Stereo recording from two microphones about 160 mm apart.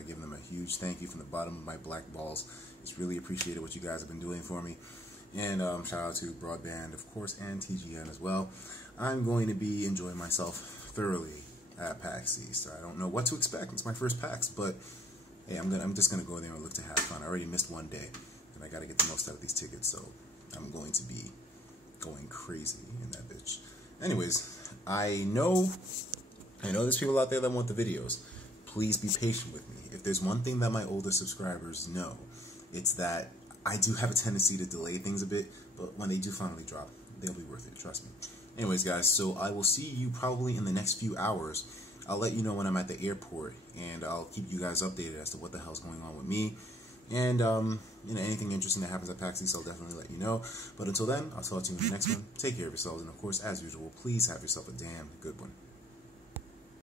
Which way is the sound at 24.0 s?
20° left (ahead or behind).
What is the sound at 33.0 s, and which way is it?
Speech, 20° left (ahead or behind).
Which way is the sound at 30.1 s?
15° left (ahead or behind).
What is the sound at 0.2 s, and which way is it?
A man's voice, 15° left (ahead or behind).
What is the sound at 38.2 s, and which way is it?
Speech, 15° left (ahead or behind).